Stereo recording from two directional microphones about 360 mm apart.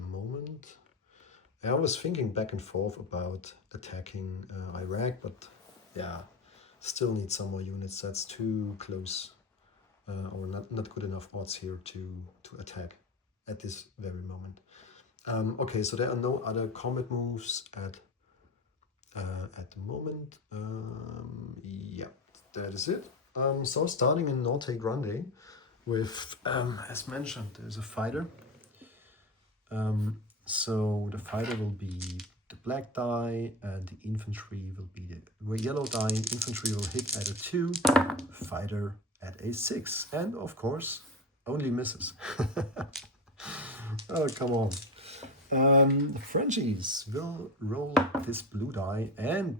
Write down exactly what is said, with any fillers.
moment. I was thinking back and forth about attacking uh, Iraq, but yeah, still need some more units. That's too close uh, or not, not good enough odds here to, to attack at this very moment. Um, okay, so there are no other combat moves at uh, at the moment. Um, yeah, that is it. Um, so starting in Norte Grande with, um, as mentioned, there's a fighter. Um, so the fighter will be the black die and the infantry will be the yellow die. Infantry will hit at a two, fighter at a six, and of course only misses. Oh, come on. Um, the Frenchies will roll this blue die and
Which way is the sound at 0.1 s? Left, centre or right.
Left.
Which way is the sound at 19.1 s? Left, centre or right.
Centre.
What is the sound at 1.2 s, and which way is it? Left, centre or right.
Speech, centre.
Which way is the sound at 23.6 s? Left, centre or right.
Left.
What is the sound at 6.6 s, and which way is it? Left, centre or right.
Speech, centre.